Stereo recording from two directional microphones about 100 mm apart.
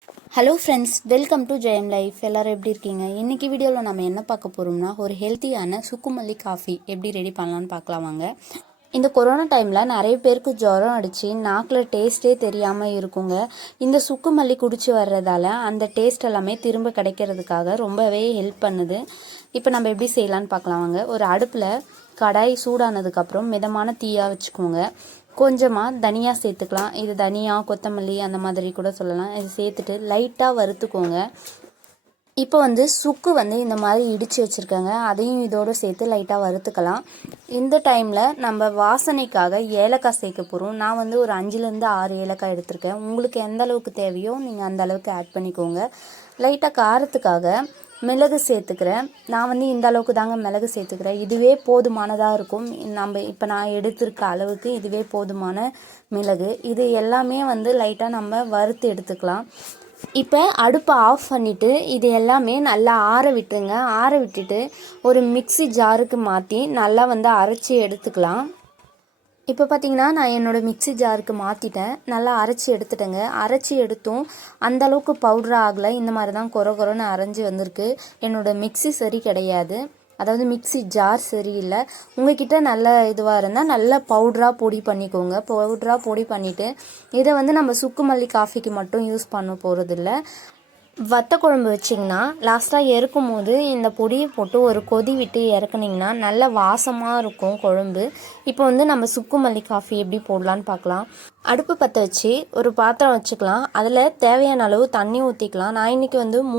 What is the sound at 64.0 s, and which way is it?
A woman's voice, 30° right (ahead or behind).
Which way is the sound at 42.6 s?
30° right (ahead or behind).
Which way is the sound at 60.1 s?
55° right (ahead or behind).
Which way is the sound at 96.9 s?
25° right (ahead or behind).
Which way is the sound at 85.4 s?
25° right (ahead or behind).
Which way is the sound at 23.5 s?
45° right (ahead or behind).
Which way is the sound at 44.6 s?
35° right (ahead or behind).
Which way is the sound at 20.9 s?
50° right (ahead or behind).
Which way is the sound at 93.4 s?
25° right (ahead or behind).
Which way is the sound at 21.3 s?
45° right (ahead or behind).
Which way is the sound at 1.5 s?
50° right (ahead or behind).